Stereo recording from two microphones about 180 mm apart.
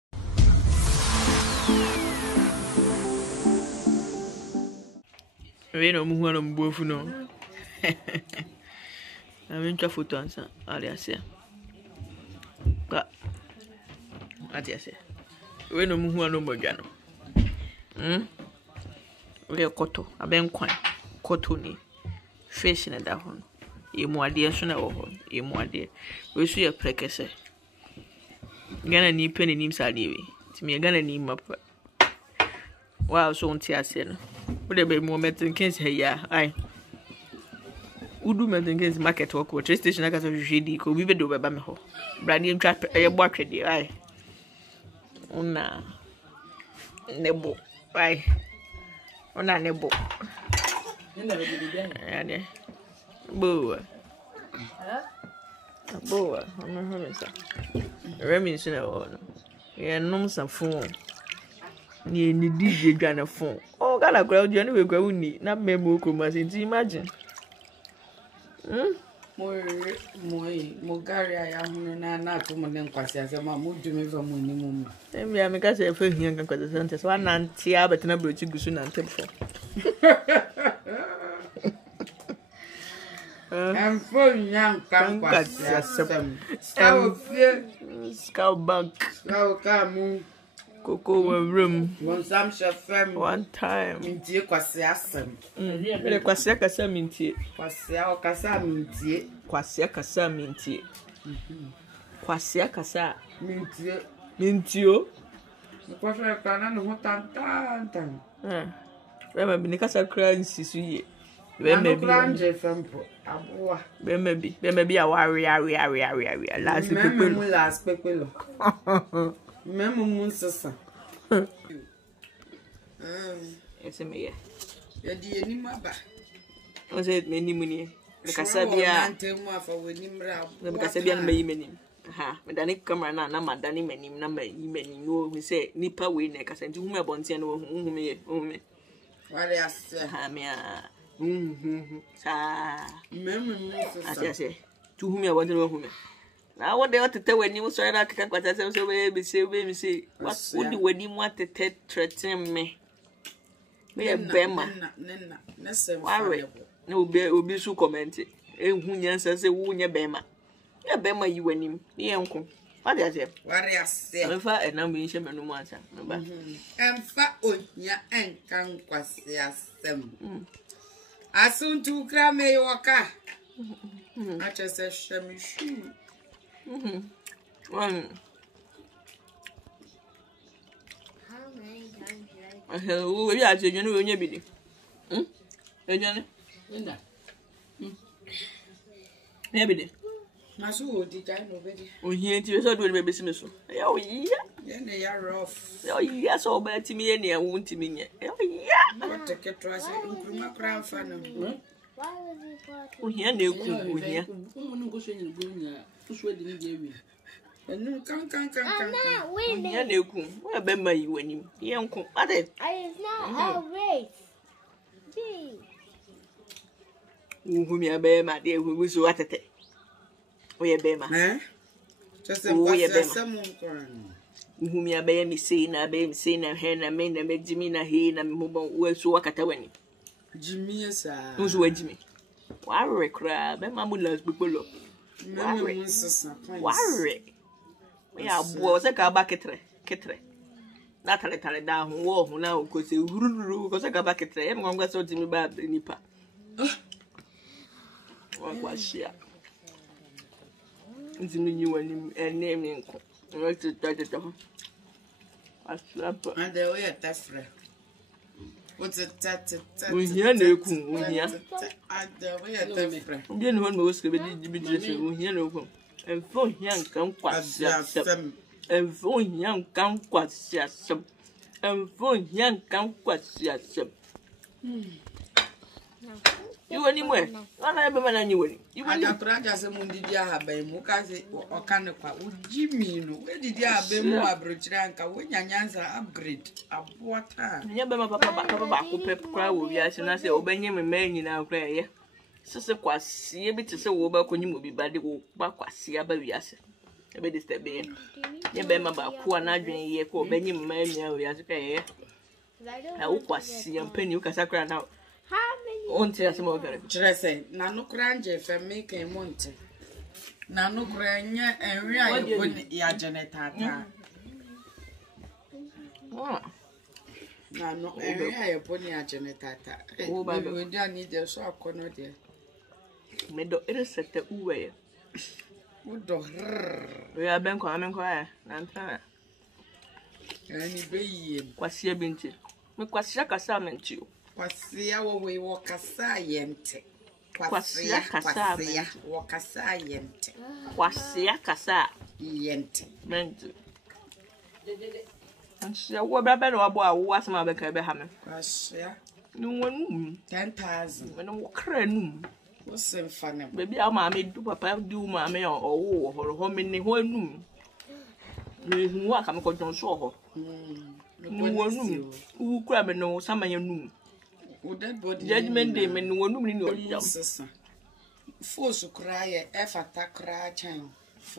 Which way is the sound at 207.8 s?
65° right (ahead or behind).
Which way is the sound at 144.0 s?
5° right (ahead or behind).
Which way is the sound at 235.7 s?
60° right (ahead or behind).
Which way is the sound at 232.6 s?
5° right (ahead or behind).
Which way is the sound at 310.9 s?
80° right.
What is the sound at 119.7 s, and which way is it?
Speech, 70° right (ahead or behind).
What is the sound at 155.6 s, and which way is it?
Speech, 65° right (ahead or behind).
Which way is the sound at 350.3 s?
55° right (ahead or behind).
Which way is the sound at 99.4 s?
20° right (ahead or behind).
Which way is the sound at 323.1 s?
10° right (ahead or behind).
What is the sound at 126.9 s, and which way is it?
A man's voice, 10° right (ahead or behind).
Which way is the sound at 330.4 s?
50° right (ahead or behind).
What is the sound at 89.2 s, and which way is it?
Speech, 60° right (ahead or behind).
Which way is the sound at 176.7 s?
5° right (ahead or behind).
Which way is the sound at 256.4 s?
65° right (ahead or behind).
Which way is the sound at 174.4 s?
70° right (ahead or behind).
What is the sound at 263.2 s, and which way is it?
Speech, 5° right (ahead or behind).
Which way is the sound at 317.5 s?
50° right (ahead or behind).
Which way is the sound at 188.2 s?
75° left (ahead or behind).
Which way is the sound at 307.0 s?
50° right (ahead or behind).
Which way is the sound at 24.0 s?
5° right (ahead or behind).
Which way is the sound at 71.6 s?
35° right (ahead or behind).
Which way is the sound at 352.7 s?
50° right (ahead or behind).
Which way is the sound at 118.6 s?
20° left (ahead or behind).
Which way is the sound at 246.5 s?
65° right (ahead or behind).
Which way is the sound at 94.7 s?
50° right (ahead or behind).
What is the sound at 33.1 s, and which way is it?
Speech, centre (ahead or behind).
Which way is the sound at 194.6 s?
65° right (ahead or behind).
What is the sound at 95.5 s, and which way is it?
Speech, 25° right (ahead or behind).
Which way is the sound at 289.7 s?
Centre (ahead or behind).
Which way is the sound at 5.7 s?
5° right (ahead or behind).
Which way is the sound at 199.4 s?
60° right (ahead or behind).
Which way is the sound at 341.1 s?
Centre (ahead or behind).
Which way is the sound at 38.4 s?
15° right (ahead or behind).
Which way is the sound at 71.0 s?
55° right (ahead or behind).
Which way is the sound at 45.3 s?
30° right (ahead or behind).